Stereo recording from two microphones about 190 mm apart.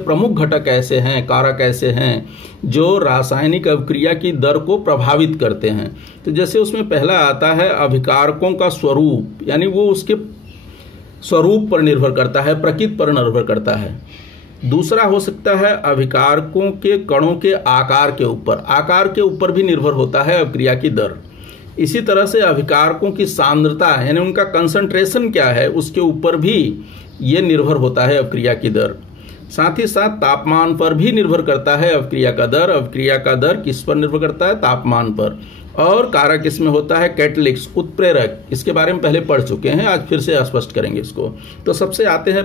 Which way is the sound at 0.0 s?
30° left (ahead or behind).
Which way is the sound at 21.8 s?
45° left (ahead or behind).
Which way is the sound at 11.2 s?
25° left (ahead or behind).